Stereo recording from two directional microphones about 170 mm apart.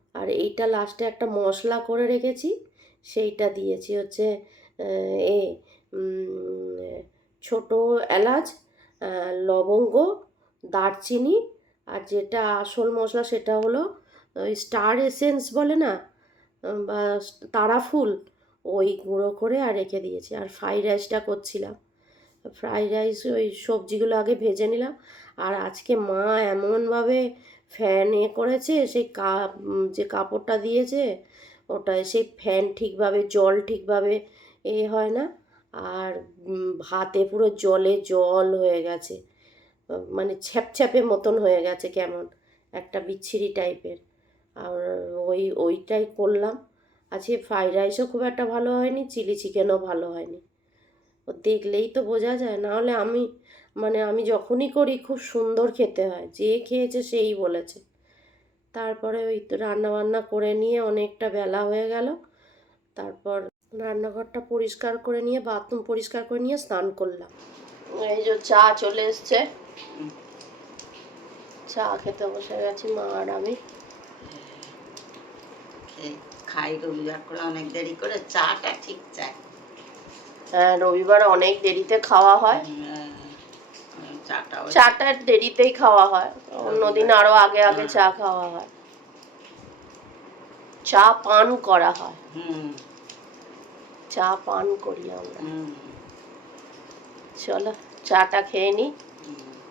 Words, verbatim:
আর এইটা লাস্টে একটা মশলা করে রেখেছি, সেইটা দিয়েছি হচ্ছে এ ছোটো এলাচ, লবঙ্গ, দারচিনি, আর যেটা আসল মশলা সেটা হলো ওই স্টার এসেন্স বলে না, বা তারা ফুল, ওই গুঁড়ো করে আর রেখে দিয়েছি। আর ফ্রাইড রাইসটা করছিলাম, ফ্রাইড রাইস ওই সবজিগুলো আগে ভেজে নিলাম। আর আজকে মা এমনভাবে ফ্যান এ করেছে, সেই কাপ যে কাপড়টা দিয়েছে ওটা সেই ফ্যান ঠিকভাবে জল ঠিকভাবে এ হয় না, আর ভাতে পুরো জলে জল হয়ে গেছে, মানে ছ্যাপছ্যাপে মতন হয়ে গেছে, কেমন একটা বিচ্ছিরি টাইপের। আর ওই ওইটাই করলাম। আজকে ফ্রাইড রাইসও খুব একটা ভালো হয়নি, চিলি চিকেনও ভালো হয়নি, ও দেখলেই তো বোঝা যায়। নাহলে আমি মানে আমি যখনই করি খুব সুন্দর খেতে হয়, যে খেয়েছে সেই বলেছে। তারপরে ওই তো রান্নাবান্না করে নিয়ে অনেকটা বেলা হয়ে গেল। তারপর রান্নাঘরটা পরিষ্কার করে নিয়ে, বাথরুম পরিষ্কার করে নিয়ে স্নান করলাম। এই যে চা চলে এসছে, চা খেতে বসে গেছি মা আর আমি। খাই রবিবার করে অনেক দেরি করে, চাটা ঠিক চাই। হ্যাঁ, রবিবার অনেক দেরিতে খাওয়া হয়, চাটা দেরিতেই খাওয়া হয়, অন্যদিন আরো আগে আগে চা খাওয়া হয়, চা পান করা হয়। চা পান করি আমরা। চলো চাটা খেয়ে নি।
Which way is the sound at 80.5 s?
15° right (ahead or behind).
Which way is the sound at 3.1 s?
15° right (ahead or behind).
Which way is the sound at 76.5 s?
30° left (ahead or behind).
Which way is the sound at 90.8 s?
10° right (ahead or behind).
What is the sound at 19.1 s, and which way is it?
Speech, 10° right (ahead or behind).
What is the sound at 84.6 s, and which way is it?
A woman's voice, 10° right (ahead or behind).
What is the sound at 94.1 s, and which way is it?
A woman's voice, 10° right (ahead or behind).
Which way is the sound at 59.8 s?
10° right (ahead or behind).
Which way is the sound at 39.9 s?
15° right (ahead or behind).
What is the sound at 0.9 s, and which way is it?
Speech, 10° right (ahead or behind).